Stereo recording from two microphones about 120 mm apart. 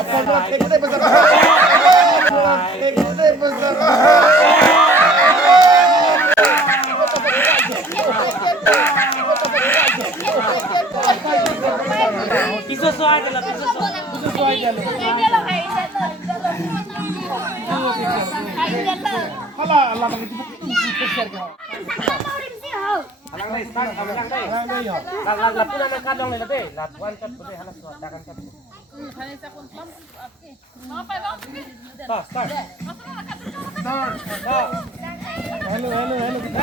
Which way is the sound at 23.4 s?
45° left (ahead or behind).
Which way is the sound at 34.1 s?
5° left (ahead or behind).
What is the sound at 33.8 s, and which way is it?
Speech, 20° left (ahead or behind).